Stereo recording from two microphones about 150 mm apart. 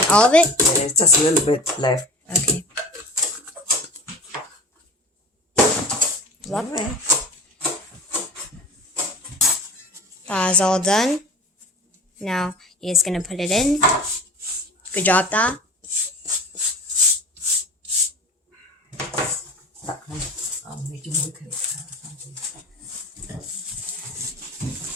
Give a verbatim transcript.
All of it? Yeah, just a little bit left. Okay. Love it. That's all done. Now you're just gonna put it in. Good job, Da.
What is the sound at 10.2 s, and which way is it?
A woman's voice, 5° left (ahead or behind).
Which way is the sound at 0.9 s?
45° left (ahead or behind).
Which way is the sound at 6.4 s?
Centre (ahead or behind).